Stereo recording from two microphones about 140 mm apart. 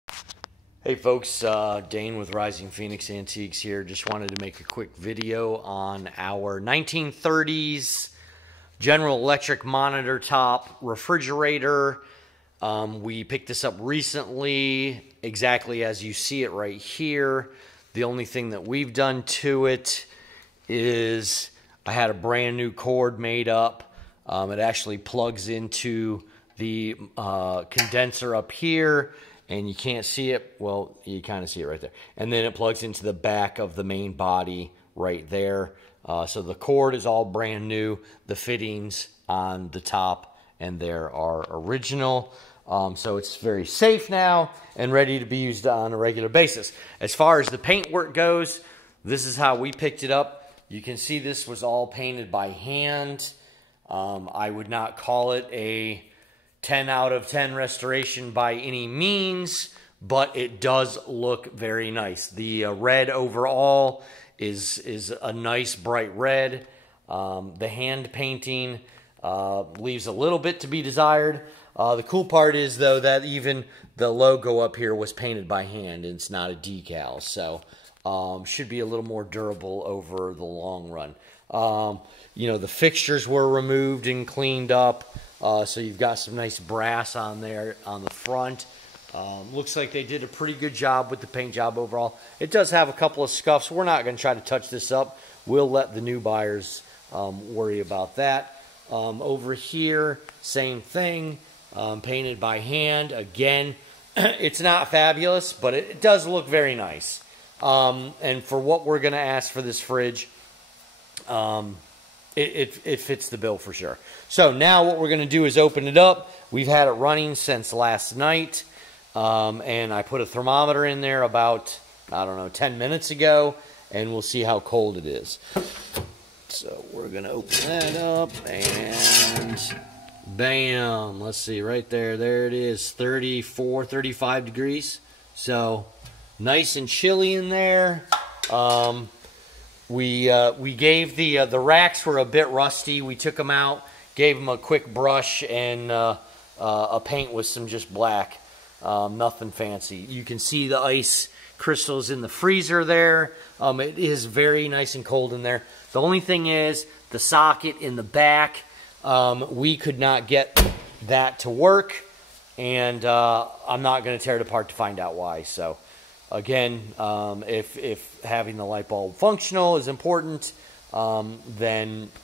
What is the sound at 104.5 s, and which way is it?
Speech, 20° right (ahead or behind).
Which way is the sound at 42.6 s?
15° left (ahead or behind).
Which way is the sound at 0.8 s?
5° right (ahead or behind).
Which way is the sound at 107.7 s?
25° right (ahead or behind).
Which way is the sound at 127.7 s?
90° right.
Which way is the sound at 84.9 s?
30° right (ahead or behind).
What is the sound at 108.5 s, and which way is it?
Speech, 15° right (ahead or behind).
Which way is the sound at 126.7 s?
75° right (ahead or behind).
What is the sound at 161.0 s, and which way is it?
Speech, 25° right (ahead or behind).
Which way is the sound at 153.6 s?
30° right (ahead or behind).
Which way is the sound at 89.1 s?
60° left (ahead or behind).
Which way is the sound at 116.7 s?
20° right (ahead or behind).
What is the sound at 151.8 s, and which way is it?
Speech, 5° right (ahead or behind).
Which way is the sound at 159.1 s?
35° right (ahead or behind).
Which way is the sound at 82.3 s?
50° right (ahead or behind).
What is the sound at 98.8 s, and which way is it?
Speech, 35° right (ahead or behind).